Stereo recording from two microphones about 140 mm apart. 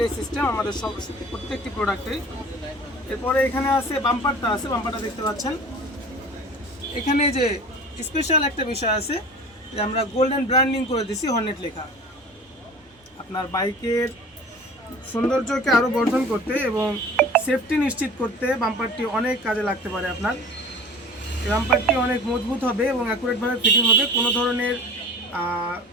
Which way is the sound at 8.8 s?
45° left (ahead or behind).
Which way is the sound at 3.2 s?
15° left (ahead or behind).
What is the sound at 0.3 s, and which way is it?
Speech, 10° left (ahead or behind).